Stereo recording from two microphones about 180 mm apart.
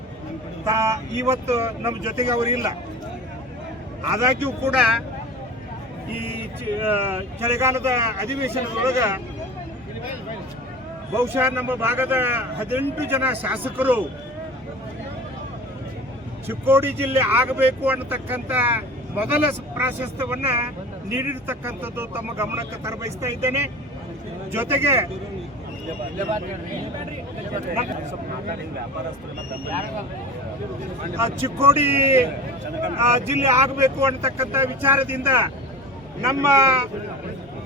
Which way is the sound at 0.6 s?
15° right (ahead or behind).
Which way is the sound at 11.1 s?
10° right (ahead or behind).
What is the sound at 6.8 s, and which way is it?
Speech, 10° right (ahead or behind).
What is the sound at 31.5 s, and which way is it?
Speech, 10° right (ahead or behind).